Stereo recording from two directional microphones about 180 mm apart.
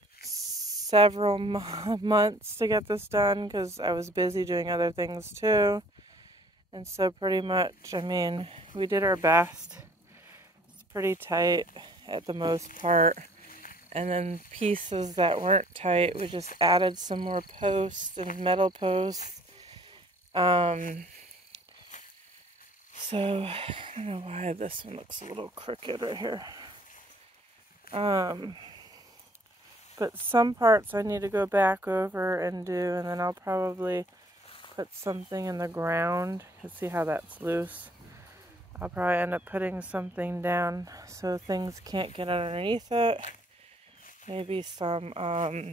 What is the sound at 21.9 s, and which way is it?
Cricket, 45° left (ahead or behind).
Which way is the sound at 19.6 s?
30° right (ahead or behind).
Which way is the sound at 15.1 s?
30° right (ahead or behind).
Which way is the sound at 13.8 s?
35° right (ahead or behind).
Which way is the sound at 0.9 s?
35° right (ahead or behind).